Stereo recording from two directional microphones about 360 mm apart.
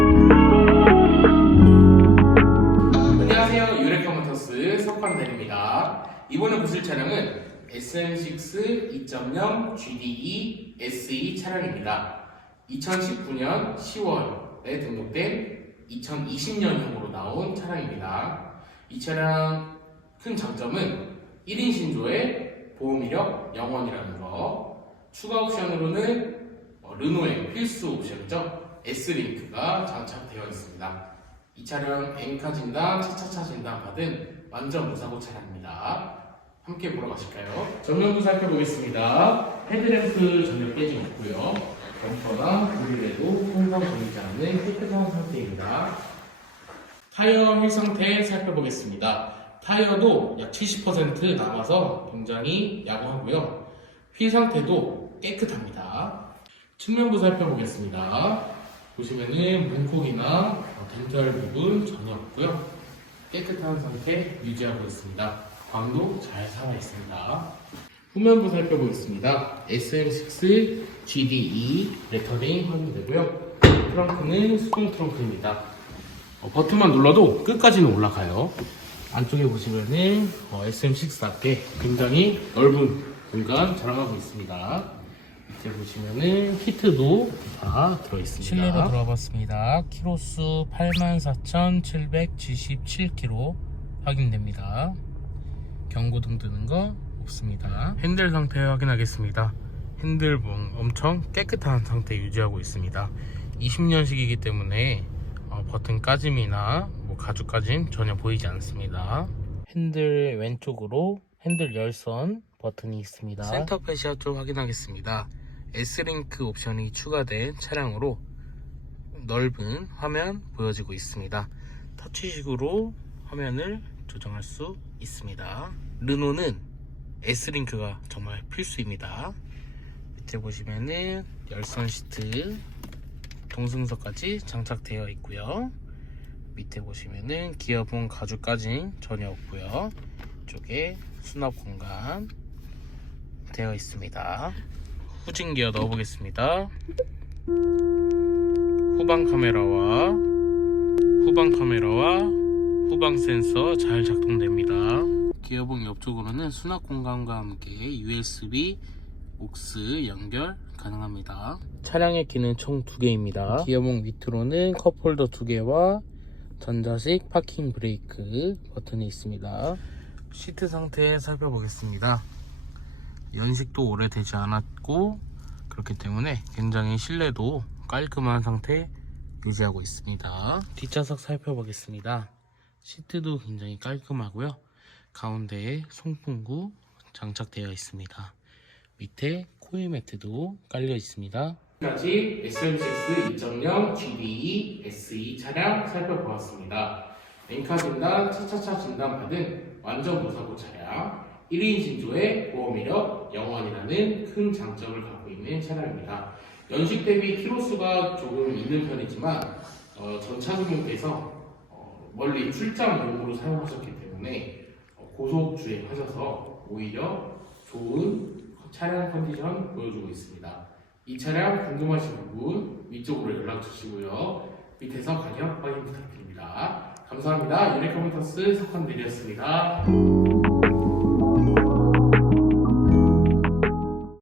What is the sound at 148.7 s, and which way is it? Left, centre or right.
Speech, centre.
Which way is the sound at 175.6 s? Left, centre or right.
Centre.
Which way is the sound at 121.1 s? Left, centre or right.
Centre.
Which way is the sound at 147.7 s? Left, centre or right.
Right.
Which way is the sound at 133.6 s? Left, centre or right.
Centre.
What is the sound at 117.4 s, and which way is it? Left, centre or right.
Speech, centre.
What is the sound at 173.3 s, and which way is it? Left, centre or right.
Speech, centre.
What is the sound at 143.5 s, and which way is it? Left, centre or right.
Speech, centre.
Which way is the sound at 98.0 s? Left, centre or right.
Centre.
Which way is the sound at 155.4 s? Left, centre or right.
Centre.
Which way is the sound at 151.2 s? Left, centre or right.
Centre.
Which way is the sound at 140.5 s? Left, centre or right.
Centre.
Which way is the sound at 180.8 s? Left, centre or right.
Centre.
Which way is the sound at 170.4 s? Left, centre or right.
Centre.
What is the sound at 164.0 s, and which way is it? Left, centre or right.
Speech, centre.